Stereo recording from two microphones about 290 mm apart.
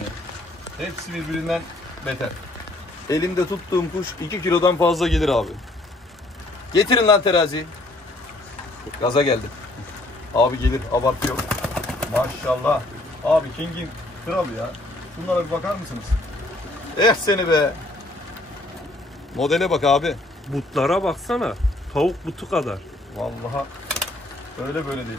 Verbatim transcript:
Hepsi birbirinden beter. Elimde tuttuğum kuş iki kilodan fazla gelir abi. Getirin lan teraziyi. Gaza geldi. Abi gelir, abartıyor. Maşallah. Abi King'in kralı ya. Bunlara bir bakar mısınız? Eh seni be. Modele bak abi. Butlara baksana. Tavuk butu kadar. Vallahi öyle böyle değil.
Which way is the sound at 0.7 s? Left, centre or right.
Centre.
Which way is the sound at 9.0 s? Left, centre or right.
Centre.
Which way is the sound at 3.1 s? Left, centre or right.
Centre.